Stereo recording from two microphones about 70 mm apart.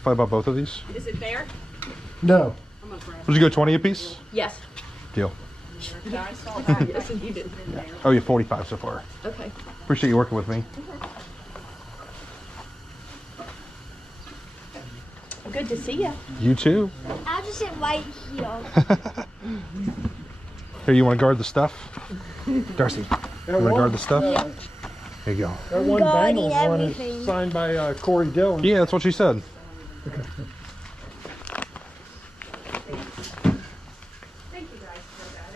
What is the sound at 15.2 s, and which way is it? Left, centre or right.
Speech, left.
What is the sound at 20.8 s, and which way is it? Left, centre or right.
Speech, centre.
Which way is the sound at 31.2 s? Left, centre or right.
Centre.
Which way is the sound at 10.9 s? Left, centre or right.
Centre.